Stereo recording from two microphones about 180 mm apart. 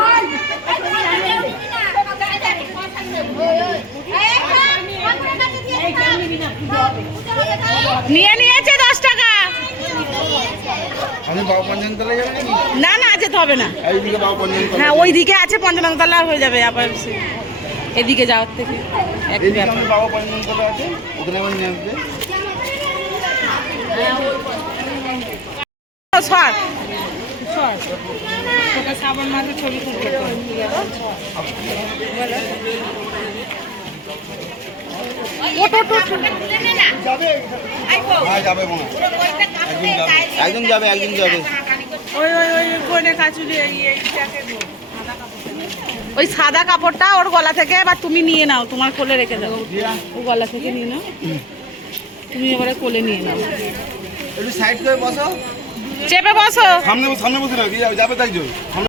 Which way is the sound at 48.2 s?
30° left (ahead or behind).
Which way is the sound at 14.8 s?
10° left (ahead or behind).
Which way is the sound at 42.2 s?
20° left (ahead or behind).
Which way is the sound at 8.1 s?
10° left (ahead or behind).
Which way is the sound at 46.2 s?
20° left (ahead or behind).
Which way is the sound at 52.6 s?
35° left (ahead or behind).